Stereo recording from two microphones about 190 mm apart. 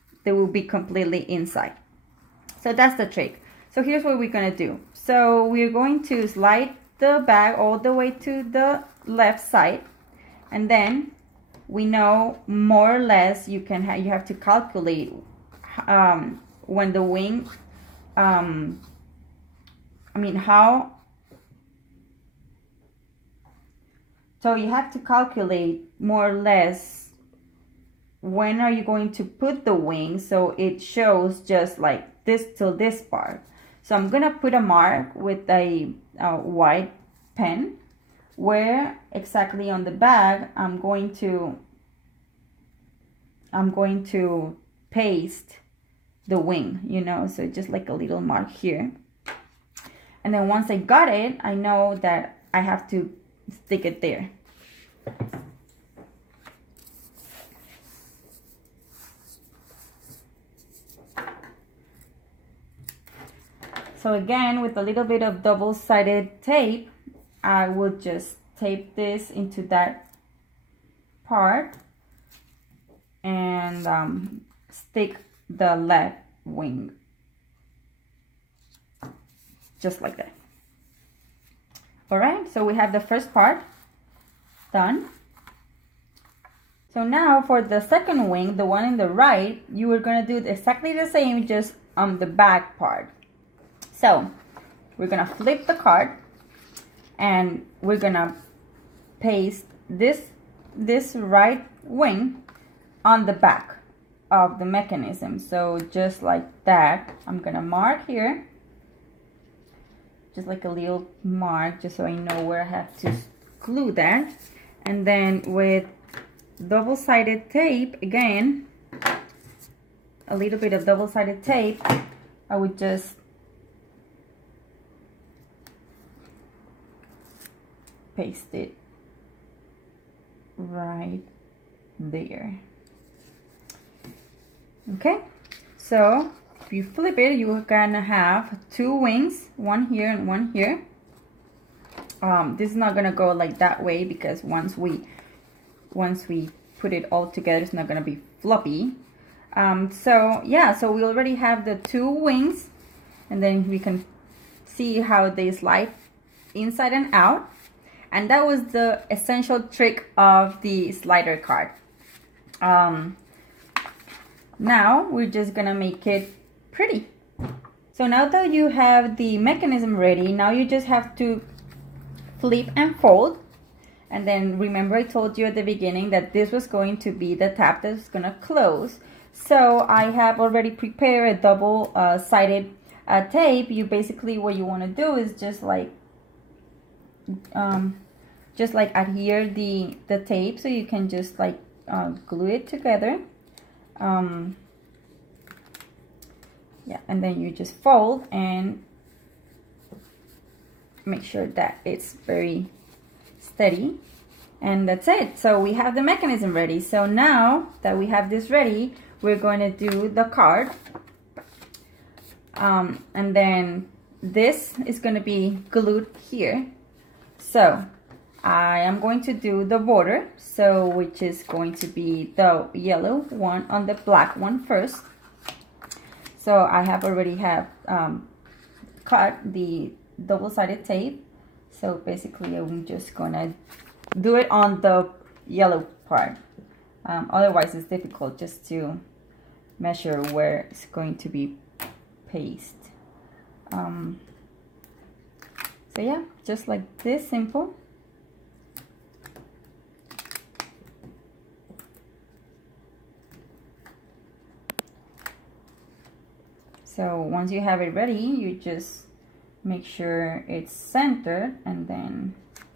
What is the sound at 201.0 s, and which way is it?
Speech, 45° right (ahead or behind).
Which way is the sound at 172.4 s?
40° right (ahead or behind).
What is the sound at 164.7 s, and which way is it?
Speech, 40° right (ahead or behind).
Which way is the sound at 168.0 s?
40° right (ahead or behind).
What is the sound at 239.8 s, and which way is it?
Speech, 40° right (ahead or behind).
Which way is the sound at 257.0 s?
40° right (ahead or behind).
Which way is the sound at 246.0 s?
35° right (ahead or behind).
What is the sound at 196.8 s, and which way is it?
A woman's voice, 45° right (ahead or behind).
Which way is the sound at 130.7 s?
25° right (ahead or behind).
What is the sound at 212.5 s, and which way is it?
Speech, 45° right (ahead or behind).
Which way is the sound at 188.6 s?
45° right (ahead or behind).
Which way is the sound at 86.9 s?
35° right (ahead or behind).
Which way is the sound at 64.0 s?
35° right (ahead or behind).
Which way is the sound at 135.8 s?
45° right (ahead or behind).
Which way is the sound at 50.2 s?
40° right (ahead or behind).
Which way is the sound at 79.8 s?
40° right (ahead or behind).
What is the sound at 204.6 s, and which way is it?
A woman's voice, 40° right (ahead or behind).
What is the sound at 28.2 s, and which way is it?
A woman's voice, 40° right (ahead or behind).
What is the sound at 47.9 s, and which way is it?
Speech, 45° right (ahead or behind).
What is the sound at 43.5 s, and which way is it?
Speech, 40° right (ahead or behind).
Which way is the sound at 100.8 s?
35° right (ahead or behind).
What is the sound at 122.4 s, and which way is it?
A woman's voice, 30° right (ahead or behind).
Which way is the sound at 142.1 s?
45° right (ahead or behind).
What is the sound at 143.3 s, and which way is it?
A woman's voice, 45° right (ahead or behind).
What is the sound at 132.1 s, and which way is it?
A woman's voice, 35° right (ahead or behind).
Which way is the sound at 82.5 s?
45° right (ahead or behind).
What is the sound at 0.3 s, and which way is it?
Speech, 45° right (ahead or behind).